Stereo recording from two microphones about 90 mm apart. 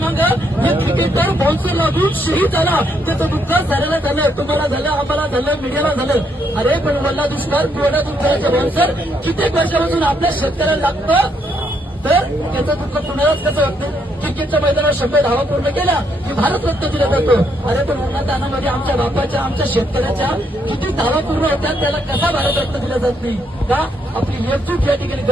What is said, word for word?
एक cricketer bouncer लागून शहीद झाला, त्याचं दुःख झालेलं झालं, तुम्हाला झालं, आम्हाला झालं, मीडियाला झालं. अरे पण वल्ला दुष्काळ पिवळ्या दुष्काळाचे बॉन्सर कित्येक वर्षापासून आपल्या शेतकऱ्याला लागतं, तर त्याचं दुःख कुणालाच कसं वाटतं. क्रिकेटच्या मैदानावर शंभर धावा पूर्ण केल्या की भारतरत्न दिला जातो. अरे पण उन्हातानामध्ये आमच्या बापाच्या, आमच्या शेतकऱ्याच्या किती धावा पूर्ण होत्या, त्याला कसा भारतरत्न दिला जात नाही का? आपली एकजूट या ठिकाणी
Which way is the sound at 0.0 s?
20° left (ahead or behind).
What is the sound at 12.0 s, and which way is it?
Speech, 20° right (ahead or behind).